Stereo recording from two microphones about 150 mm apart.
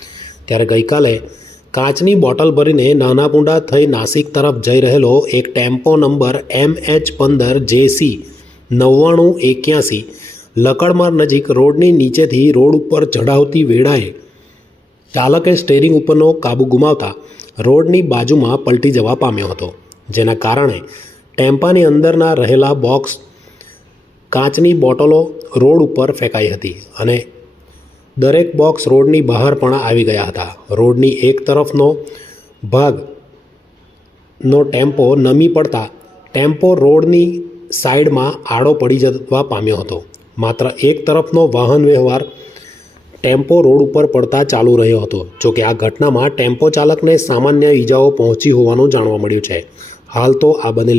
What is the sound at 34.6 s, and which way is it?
Speech, 20° left (ahead or behind).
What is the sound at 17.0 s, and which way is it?
A man's voice, 20° left (ahead or behind).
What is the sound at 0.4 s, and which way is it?
A man's voice, 25° left (ahead or behind).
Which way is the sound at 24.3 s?
15° left (ahead or behind).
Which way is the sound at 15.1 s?
15° left (ahead or behind).